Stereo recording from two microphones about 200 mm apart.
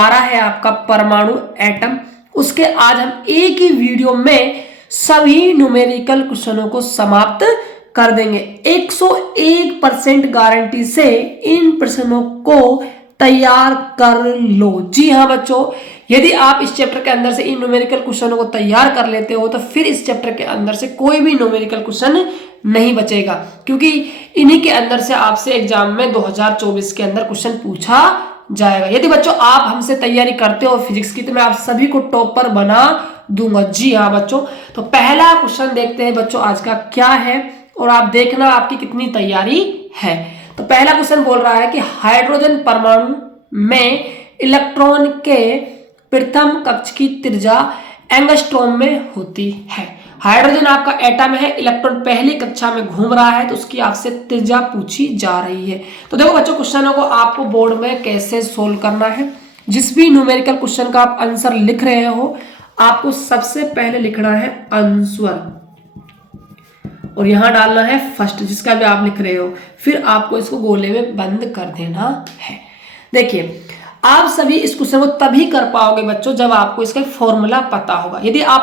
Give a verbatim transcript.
हमारा है आपका परमाणु एटम, उसके आज हम एक ही वीडियो में सभी न्यूमेरिकल क्वेश्चनों को समाप्त कर देंगे। एक सौ एक परसेंट गारंटी से इन प्रश्नों को तैयार कर लो। जी हाँ बच्चों, यदि आप इस चैप्टर के अंदर से इन न्यूमेरिकल क्वेश्चनों को तैयार कर लेते हो तो फिर इस चैप्टर के अंदर से कोई भी न्यूमेरिकल क्वेश्चन नहीं बचेगा, क्योंकि इन्हीं के अंदर से आपसे एग्जाम में दो हज़ार चौबीस के अंदर क्वेश्चन पूछा जाएगा। यदि बच्चों आप हमसे तैयारी करते हो फिजिक्स की तो मैं आप सभी को टॉपर बना दूंगा। जी हाँ बच्चों, तो पहला क्वेश्चन देखते हैं बच्चों आज का क्या है और आप देखना आपकी कितनी तैयारी है। तो पहला क्वेश्चन बोल रहा है कि हाइड्रोजन परमाणु में इलेक्ट्रॉन के प्रथम कक्ष की त्रिज्या एंगस्ट्रॉम में होती है। हाइड्रोजन आपका एटम है, इलेक्ट्रॉन पहली कक्षा में घूम रहा है तो उसकी आपसे त्रिज्या पूछी जा रही है। तो देखो बच्चों, क्वेश्चनों को आपको बोर्ड में कैसे सोल्व करना है। जिस भी न्यूमेरिकल क्वेश्चन का आप आंसर लिख रहे हो आपको सबसे पहले लिखना है आंसर और यहां डालना है फर्स्ट जिसका भी आप लिख रहे हो, फिर आपको इसको गोले में बंद कर देना है। देखिए, आप सभी इस क्वेश्चन को तभी कर पाओगे बच्चों जब आपको इसका फॉर्मूला पता होगा। यदि आप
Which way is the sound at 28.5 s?
Centre (ahead or behind).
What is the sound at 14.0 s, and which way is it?
A woman's voice, 5° left (ahead or behind).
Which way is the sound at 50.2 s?
5° left (ahead or behind).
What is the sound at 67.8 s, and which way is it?
Speech, 30° left (ahead or behind).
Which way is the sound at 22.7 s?
5° left (ahead or behind).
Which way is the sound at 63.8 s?
30° left (ahead or behind).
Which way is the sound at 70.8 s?
10° left (ahead or behind).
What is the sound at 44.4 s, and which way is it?
A woman's voice, 10° left (ahead or behind).